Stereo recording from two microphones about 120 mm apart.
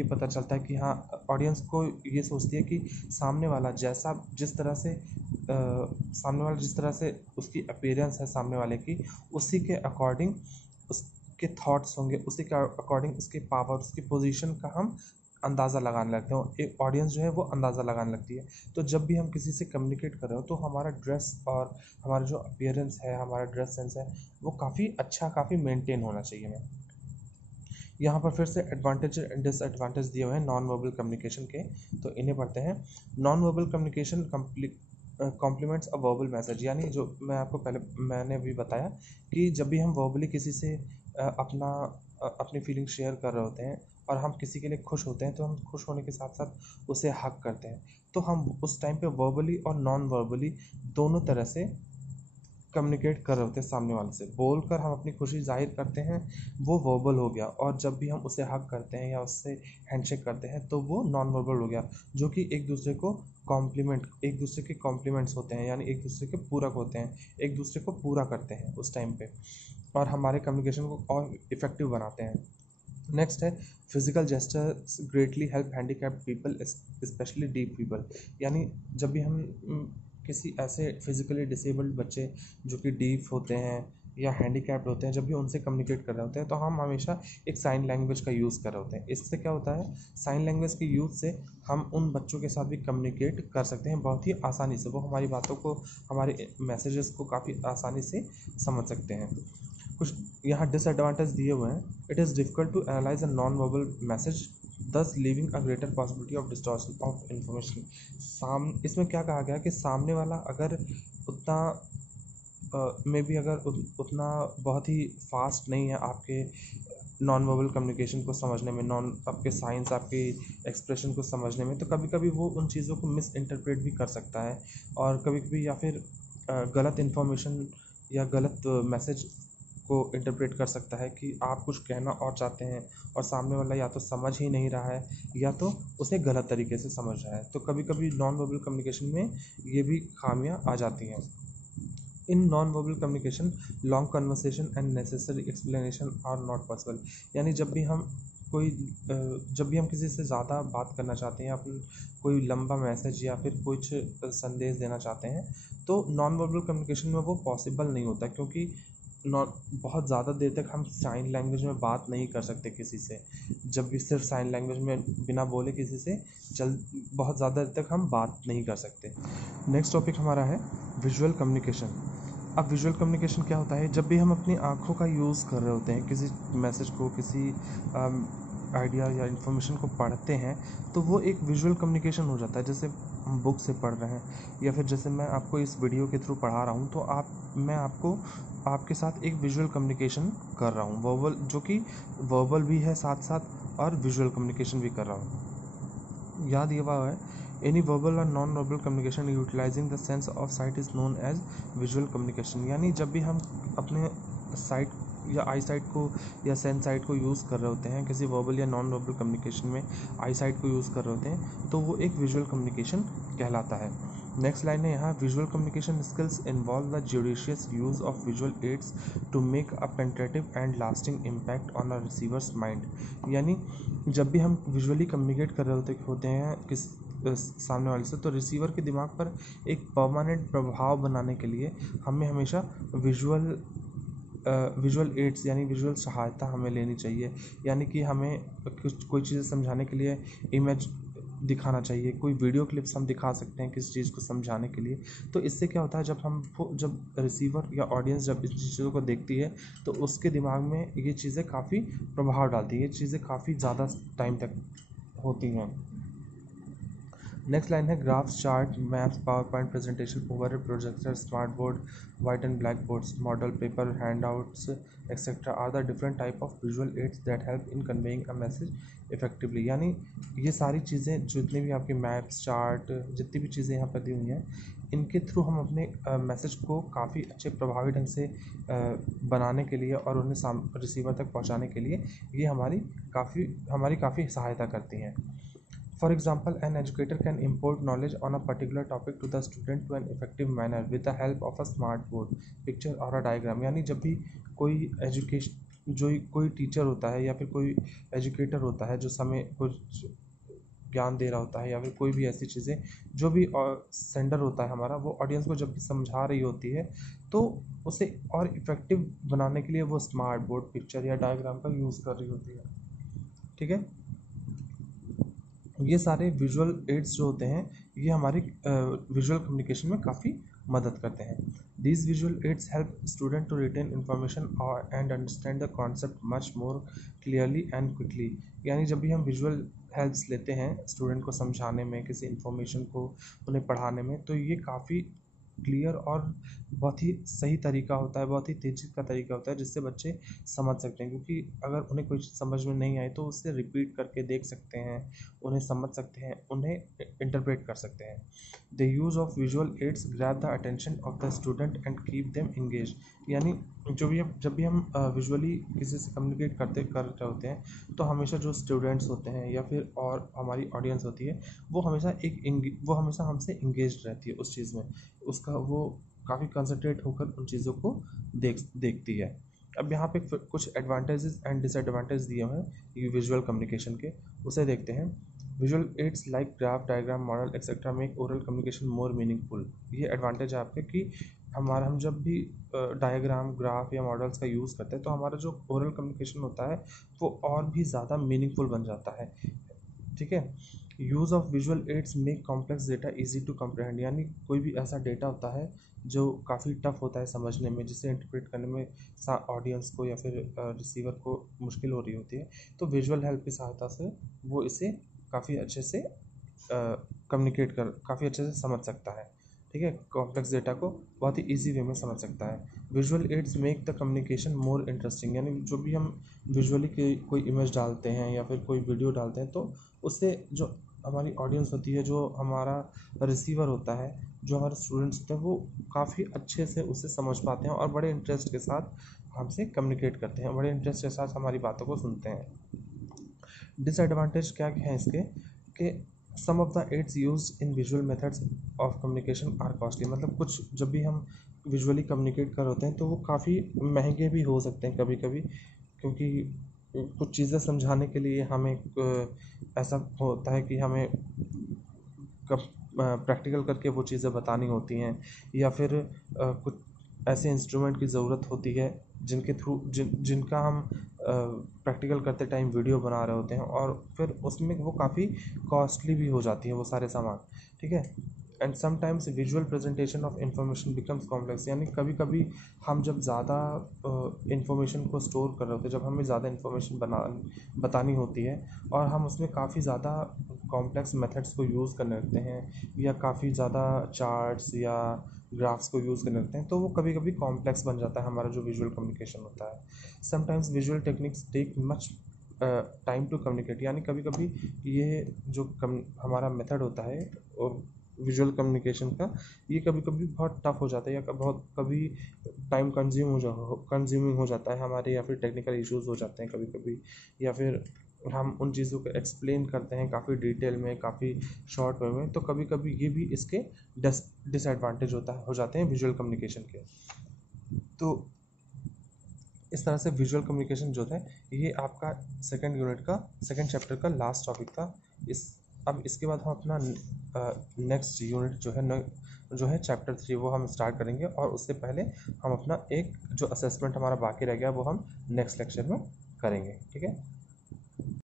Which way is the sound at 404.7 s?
5° right (ahead or behind).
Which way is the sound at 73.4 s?
5° left (ahead or behind).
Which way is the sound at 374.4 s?
Centre (ahead or behind).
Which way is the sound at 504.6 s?
15° left (ahead or behind).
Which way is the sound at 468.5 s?
5° left (ahead or behind).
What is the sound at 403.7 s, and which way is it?
Speech, 20° right (ahead or behind).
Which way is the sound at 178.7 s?
Centre (ahead or behind).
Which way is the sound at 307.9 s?
5° left (ahead or behind).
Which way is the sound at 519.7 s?
5° left (ahead or behind).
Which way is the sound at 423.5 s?
20° left (ahead or behind).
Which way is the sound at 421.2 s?
35° left (ahead or behind).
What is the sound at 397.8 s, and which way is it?
Speech, 5° left (ahead or behind).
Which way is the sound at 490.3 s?
5° left (ahead or behind).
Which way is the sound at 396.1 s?
10° left (ahead or behind).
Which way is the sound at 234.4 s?
5° left (ahead or behind).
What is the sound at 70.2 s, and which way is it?
Speech, 5° left (ahead or behind).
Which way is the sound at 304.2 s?
10° left (ahead or behind).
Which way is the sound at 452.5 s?
5° left (ahead or behind).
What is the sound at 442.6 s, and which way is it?
Speech, 35° left (ahead or behind).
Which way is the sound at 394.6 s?
20° left (ahead or behind).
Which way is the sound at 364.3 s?
20° left (ahead or behind).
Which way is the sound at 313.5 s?
Centre (ahead or behind).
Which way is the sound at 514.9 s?
5° left (ahead or behind).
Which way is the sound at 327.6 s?
5° right (ahead or behind).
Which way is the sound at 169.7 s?
Centre (ahead or behind).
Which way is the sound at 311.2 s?
20° right (ahead or behind).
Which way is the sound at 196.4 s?
5° left (ahead or behind).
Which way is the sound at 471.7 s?
20° left (ahead or behind).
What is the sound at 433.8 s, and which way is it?
Speech, 5° left (ahead or behind).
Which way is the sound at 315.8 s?
5° left (ahead or behind).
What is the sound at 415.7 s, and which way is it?
Speech, 25° left (ahead or behind).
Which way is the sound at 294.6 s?
15° left (ahead or behind).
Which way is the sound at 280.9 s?
5° left (ahead or behind).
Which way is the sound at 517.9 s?
Centre (ahead or behind).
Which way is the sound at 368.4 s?
5° left (ahead or behind).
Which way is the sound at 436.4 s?
Centre (ahead or behind).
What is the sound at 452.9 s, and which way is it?
Speech, 15° left (ahead or behind).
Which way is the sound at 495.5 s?
5° left (ahead or behind).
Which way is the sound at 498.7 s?
10° left (ahead or behind).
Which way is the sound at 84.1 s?
Centre (ahead or behind).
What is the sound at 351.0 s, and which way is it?
Speech, 5° left (ahead or behind).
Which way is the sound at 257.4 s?
Centre (ahead or behind).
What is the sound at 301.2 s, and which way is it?
Speech, 20° left (ahead or behind).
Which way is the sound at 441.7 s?
25° left (ahead or behind).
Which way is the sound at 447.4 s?
20° left (ahead or behind).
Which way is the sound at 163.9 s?
10° left (ahead or behind).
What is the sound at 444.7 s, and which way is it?
A man's voice, 25° left (ahead or behind).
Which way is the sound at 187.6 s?
Centre (ahead or behind).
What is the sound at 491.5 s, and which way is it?
Speech, 5° left (ahead or behind).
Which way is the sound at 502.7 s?
20° left (ahead or behind).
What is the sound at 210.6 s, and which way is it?
Speech, 10° left (ahead or behind).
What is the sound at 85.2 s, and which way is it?
Speech, 20° left (ahead or behind).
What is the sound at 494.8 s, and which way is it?
Speech, 20° left (ahead or behind).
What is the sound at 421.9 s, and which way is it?
Speech, 15° left (ahead or behind).